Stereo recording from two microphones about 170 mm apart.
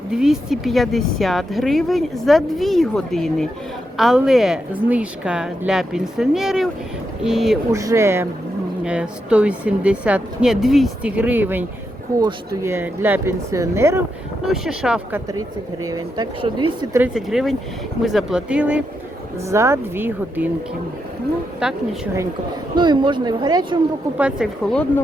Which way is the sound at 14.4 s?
5° right (ahead or behind).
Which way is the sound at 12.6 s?
15° right (ahead or behind).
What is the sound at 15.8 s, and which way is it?
Speech, 20° right (ahead or behind).